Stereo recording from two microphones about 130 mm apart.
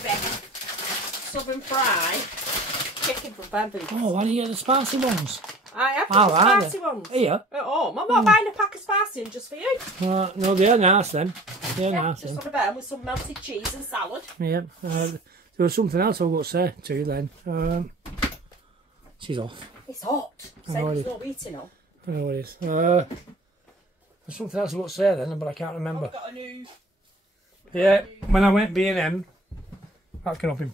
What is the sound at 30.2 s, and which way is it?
Speech, 5° left (ahead or behind).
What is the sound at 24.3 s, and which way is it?
Speech, 5° right (ahead or behind).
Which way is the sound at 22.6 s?
85° right.